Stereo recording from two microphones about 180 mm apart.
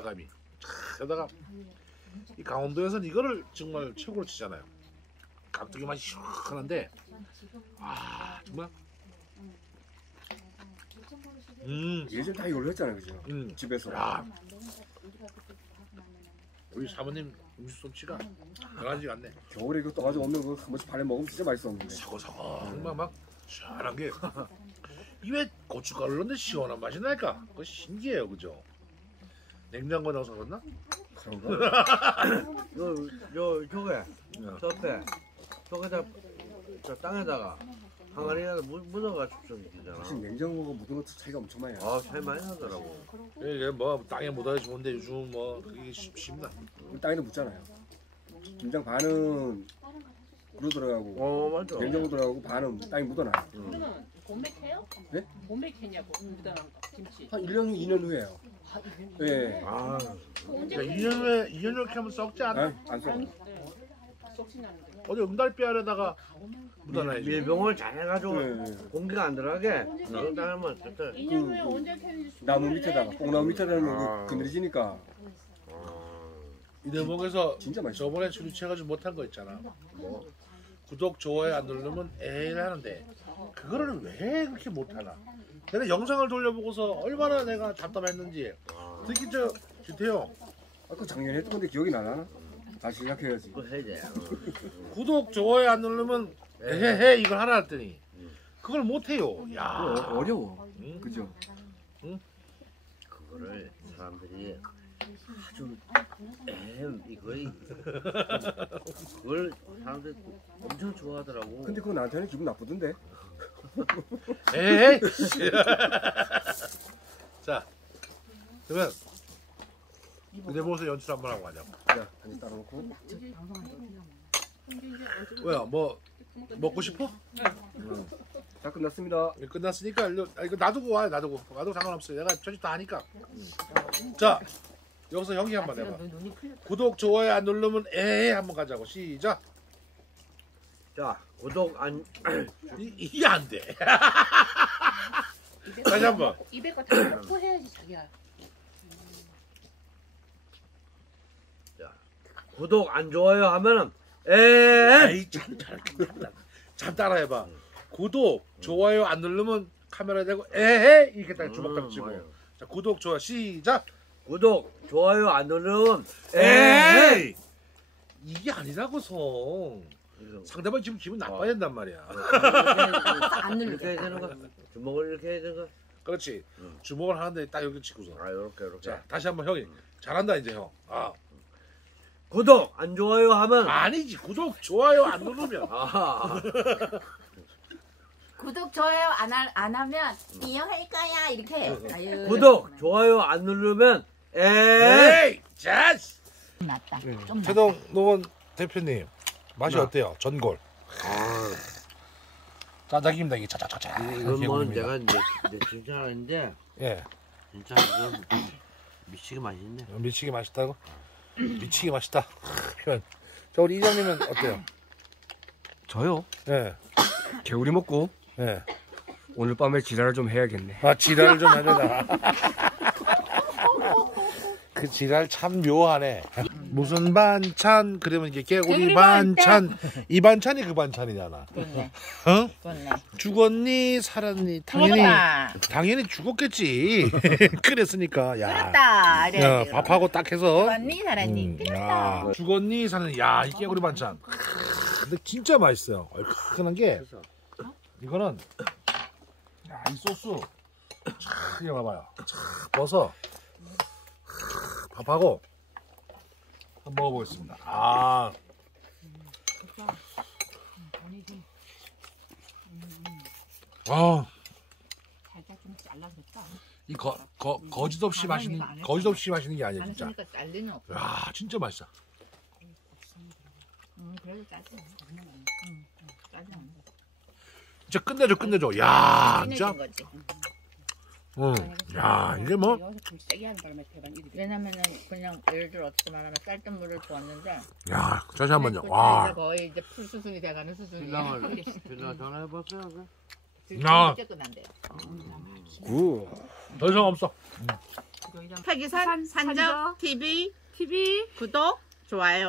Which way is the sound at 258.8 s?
60° right (ahead or behind).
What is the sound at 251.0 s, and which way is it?
Speech, 10° left (ahead or behind).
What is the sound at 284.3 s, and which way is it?
Speech, 50° right (ahead or behind).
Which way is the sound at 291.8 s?
20° right (ahead or behind).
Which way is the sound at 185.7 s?
15° right (ahead or behind).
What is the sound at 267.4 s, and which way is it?
Speech, centre (ahead or behind).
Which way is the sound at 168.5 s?
Centre (ahead or behind).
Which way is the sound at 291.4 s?
45° right (ahead or behind).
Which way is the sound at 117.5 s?
Centre (ahead or behind).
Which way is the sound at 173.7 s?
15° right (ahead or behind).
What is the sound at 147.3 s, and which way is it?
Speech, 60° left (ahead or behind).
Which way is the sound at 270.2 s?
55° right (ahead or behind).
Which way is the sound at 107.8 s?
Centre (ahead or behind).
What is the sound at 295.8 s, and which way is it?
Speech, centre (ahead or behind).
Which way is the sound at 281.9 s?
25° left (ahead or behind).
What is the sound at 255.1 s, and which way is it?
Speech, 15° left (ahead or behind).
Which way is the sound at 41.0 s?
20° left (ahead or behind).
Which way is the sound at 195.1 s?
Centre (ahead or behind).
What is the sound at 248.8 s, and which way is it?
Dishes, 20° right (ahead or behind).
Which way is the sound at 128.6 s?
15° left (ahead or behind).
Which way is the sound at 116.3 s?
Centre (ahead or behind).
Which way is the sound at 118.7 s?
Centre (ahead or behind).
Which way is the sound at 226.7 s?
20° right (ahead or behind).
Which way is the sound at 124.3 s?
15° right (ahead or behind).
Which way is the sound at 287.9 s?
15° left (ahead or behind).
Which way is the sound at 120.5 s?
5° left (ahead or behind).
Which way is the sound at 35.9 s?
15° right (ahead or behind).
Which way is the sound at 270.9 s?
10° left (ahead or behind).